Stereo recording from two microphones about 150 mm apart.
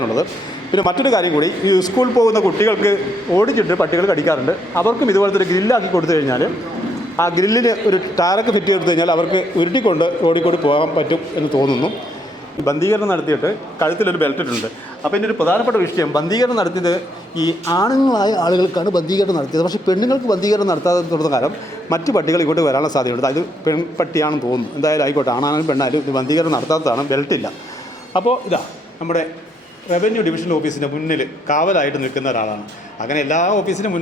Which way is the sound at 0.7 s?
30° left (ahead or behind).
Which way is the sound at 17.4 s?
25° left (ahead or behind).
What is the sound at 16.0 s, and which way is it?
A man's voice, 25° left (ahead or behind).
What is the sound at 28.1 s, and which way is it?
A man's voice, 45° left (ahead or behind).